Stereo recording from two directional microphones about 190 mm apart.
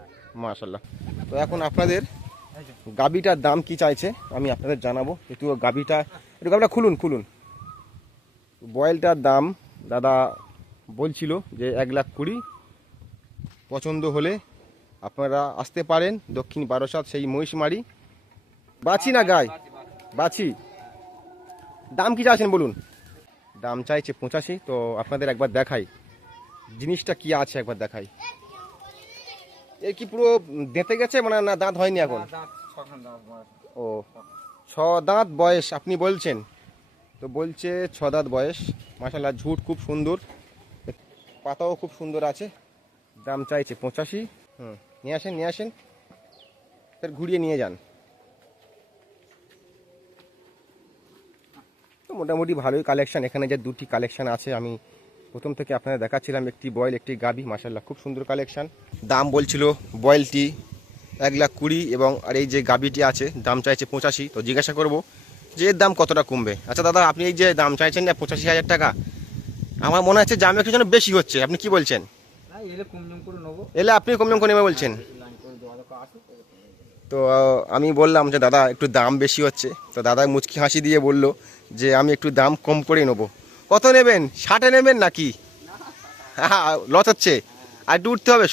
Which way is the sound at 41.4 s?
Centre (ahead or behind).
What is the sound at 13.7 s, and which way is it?
Speech, 5° left (ahead or behind).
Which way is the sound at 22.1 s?
5° left (ahead or behind).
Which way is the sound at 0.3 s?
Centre (ahead or behind).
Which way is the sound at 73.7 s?
Centre (ahead or behind).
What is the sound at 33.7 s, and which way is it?
Speech, 5° left (ahead or behind).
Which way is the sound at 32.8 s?
20° right (ahead or behind).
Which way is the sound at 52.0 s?
10° left (ahead or behind).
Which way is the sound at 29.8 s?
5° left (ahead or behind).